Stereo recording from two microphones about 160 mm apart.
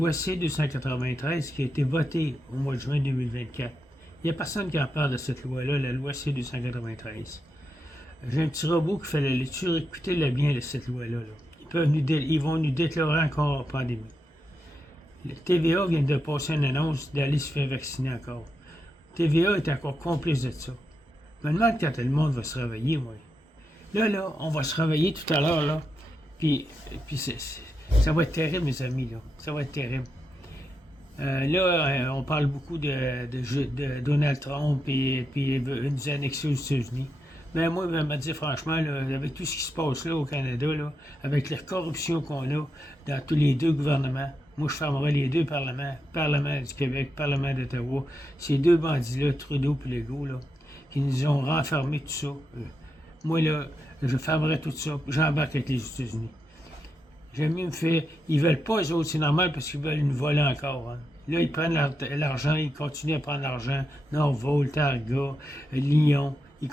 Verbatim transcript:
Loi C deux cent quatre-vingt-treize qui a été votée au mois de juin deux mille vingt-quatre. Il n'y a personne qui en parle de cette loi-là, la loi C deux cent quatre-vingt-treize. J'ai un petit robot qui fait la lecture. Écoutez-la bien de cette loi-là. Là. Ils, peuvent nous ils vont nous déclarer encore en pandémie. Le T V A vient de passer une annonce d'aller se faire vacciner encore. T V A est encore complice de ça. Je me demande quand le monde va se réveiller, moi. Là, là, on va se réveiller tout à l'heure, là. Puis, puis c'est, c'est, ça va être terrible, mes amis, là. Ça va être terrible. Euh, là, euh, on parle beaucoup de, de, de Donald Trump et puis il veut nous annexer aux États-Unis. Mais moi, je vais me dire franchement, là, avec tout ce qui se passe là au Canada, là, avec la corruption qu'on a dans tous les deux gouvernements, moi, je fermerai les deux parlements, Parlement du Québec, Parlement d'Ottawa, ces deux bandits-là, Trudeau et Legault, là, qui nous ont renfermé tout ça. Euh, moi, là, je fermerai tout ça, j'embarque avec les États-Unis. J'aime mieux me faire... Ils veulent pas, eux autres, c'est normal, parce qu'ils veulent nous voler encore. Hein. Là, ils prennent l'argent, ils continuent à prendre l'argent. Norval, Targa, Lyon,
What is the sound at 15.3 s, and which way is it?
Speech, 15° left (ahead or behind).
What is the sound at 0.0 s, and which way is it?
Speech, 20° left (ahead or behind).